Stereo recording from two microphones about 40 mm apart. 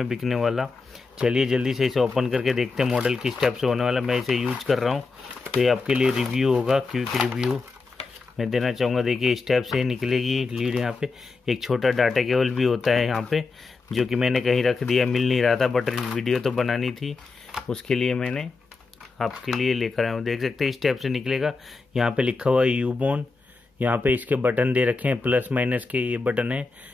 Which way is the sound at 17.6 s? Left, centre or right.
Centre.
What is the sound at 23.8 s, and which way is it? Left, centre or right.
Speech, right.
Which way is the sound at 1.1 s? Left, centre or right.
Right.